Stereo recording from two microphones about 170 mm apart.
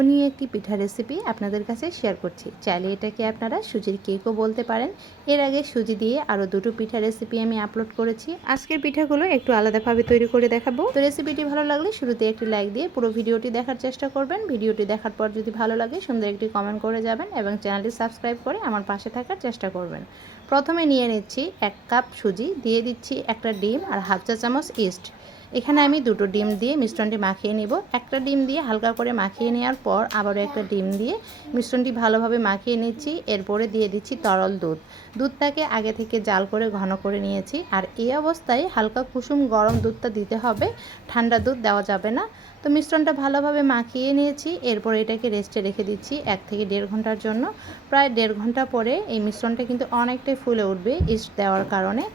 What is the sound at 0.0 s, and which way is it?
A woman's voice, 20° right (ahead or behind).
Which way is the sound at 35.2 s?
25° right (ahead or behind).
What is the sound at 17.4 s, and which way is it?
A woman's voice, 25° right (ahead or behind).